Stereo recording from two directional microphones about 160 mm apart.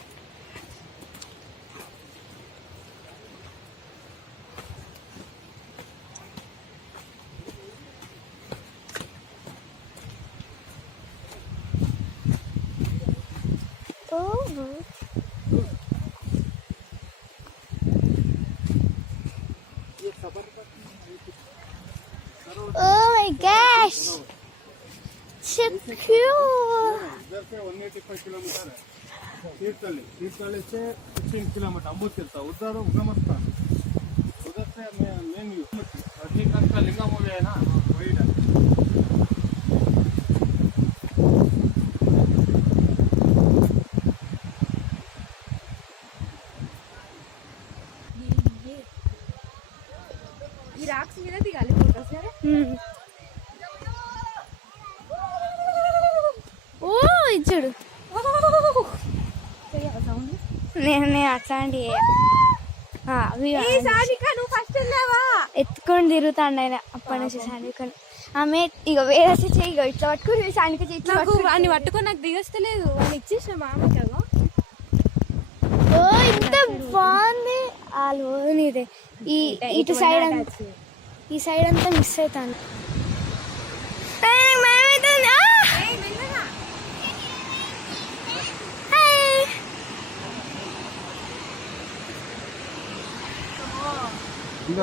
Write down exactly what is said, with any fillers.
Oh my gosh! So cool! one eighty-five kilometers. Thirthahalli Thirthahalli से fifteen kilometers अंबुतीर्थ उधर उगम स्थान उधर से मेन व्यू रजनीकांत का लिंगा मूवी है ना वही है ये राक्स में नहीं दिखाले फोटो से हम्म ओ इचड़ నేను అట్లాంటి ఎత్తుకొని తిరుగుతాండి ఆయన అప్పటి నుంచి సానికను ఆమె ఇక వేరేసి చెయ్యి ఇట్లా పట్టుకుని సానిక ఇట్లా అన్ని పట్టుకొని నాకు దిగస్తలేదు వాళ్ళు ఇచ్చేసిన మామకగా ఓ ఇంత బాగుంది వాళ్ళు ఇదే ఈ ఇటు సైడ్ అంతా ఈ సైడ్ అంతా మిస్ అవుతాను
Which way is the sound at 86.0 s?
10° right (ahead or behind).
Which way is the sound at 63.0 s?
Centre (ahead or behind).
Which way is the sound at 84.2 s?
10° left (ahead or behind).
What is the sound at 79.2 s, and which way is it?
A child's voice, 20° right (ahead or behind).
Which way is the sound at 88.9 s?
5° left (ahead or behind).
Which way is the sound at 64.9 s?
25° left (ahead or behind).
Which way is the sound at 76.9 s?
20° right (ahead or behind).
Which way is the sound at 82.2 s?
10° left (ahead or behind).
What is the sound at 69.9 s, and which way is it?
Speech, 15° left (ahead or behind).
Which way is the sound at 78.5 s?
30° right (ahead or behind).